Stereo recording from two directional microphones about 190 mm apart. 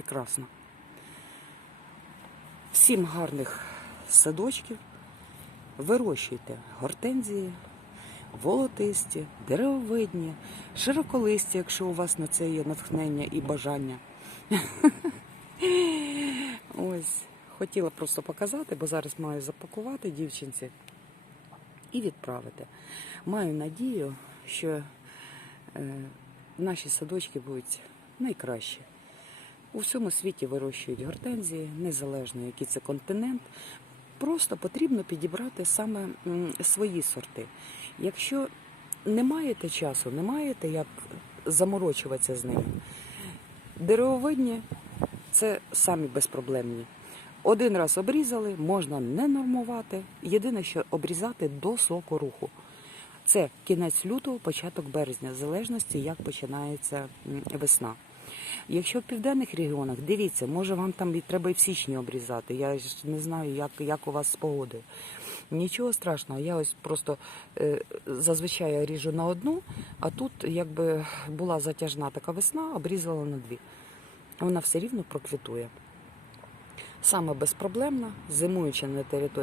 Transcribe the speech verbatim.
Прекрасно. Всім гарних садочків. Вирощуйте гортензії, волотисті, деревовидні, широколисті, якщо у вас на це є натхнення і бажання. Ось, хотіла просто показати, бо зараз маю запакувати дівчинці і відправити. Маю надію, що е, наші садочки будуть найкращі. У всьому світі вирощують гортензії, незалежно який це континент. Просто потрібно підібрати саме свої сорти. Якщо не маєте часу, не маєте як заморочуватися з ними, деревовидні – це самі безпроблемні. Один раз обрізали, можна не нормувати. Єдине, що обрізати до сокоруху. Це кінець лютого, початок березня, в залежності, як починається весна. Якщо в південних регіонах, дивіться, може вам там і треба і в січні обрізати. Я ж не знаю, як, як у вас з погодою. Нічого страшного, я ось просто е, зазвичай я ріжу на одну, а тут якби була затяжна така весна, обрізала на дві. Вона все рівно проквітує. Саме безпроблемна, зимуюча на території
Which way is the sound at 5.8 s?
15° right (ahead or behind).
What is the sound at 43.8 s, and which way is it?
Speech, 15° right (ahead or behind).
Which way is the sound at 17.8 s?
30° right (ahead or behind).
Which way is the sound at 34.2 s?
15° right (ahead or behind).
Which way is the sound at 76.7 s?
20° right (ahead or behind).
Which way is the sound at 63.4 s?
15° right (ahead or behind).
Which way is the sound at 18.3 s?
10° right (ahead or behind).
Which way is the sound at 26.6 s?
10° right (ahead or behind).